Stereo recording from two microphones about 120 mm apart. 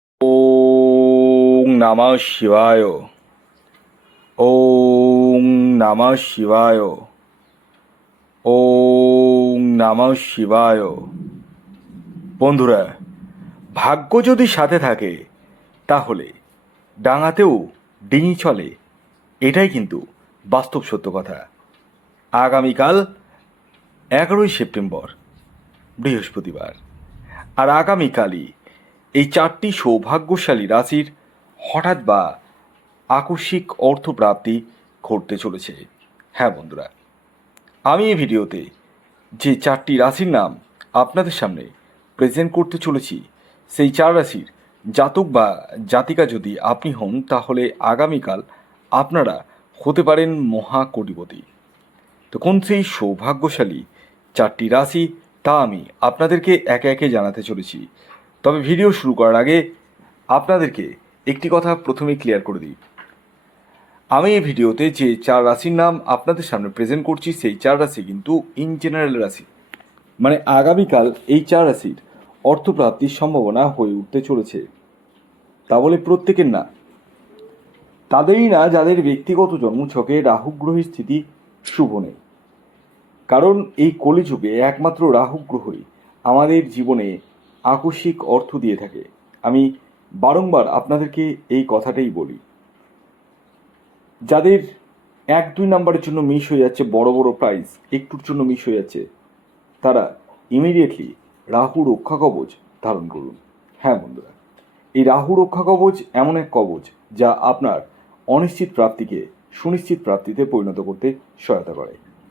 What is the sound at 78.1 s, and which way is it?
Speech, 35° right (ahead or behind).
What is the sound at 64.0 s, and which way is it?
Speech, 5° right (ahead or behind).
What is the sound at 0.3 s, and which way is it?
Mantra, 15° right (ahead or behind).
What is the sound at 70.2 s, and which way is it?
Speech, 50° right (ahead or behind).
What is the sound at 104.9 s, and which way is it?
Speech, 55° right (ahead or behind).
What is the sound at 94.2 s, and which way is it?
Speech, 55° right (ahead or behind).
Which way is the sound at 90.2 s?
50° right (ahead or behind).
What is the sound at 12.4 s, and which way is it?
A man's voice, 15° right (ahead or behind).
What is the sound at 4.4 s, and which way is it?
Speech, 25° right (ahead or behind).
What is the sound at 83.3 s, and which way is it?
Speech, 55° right (ahead or behind).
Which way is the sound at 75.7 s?
45° right (ahead or behind).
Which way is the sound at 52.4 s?
Centre (ahead or behind).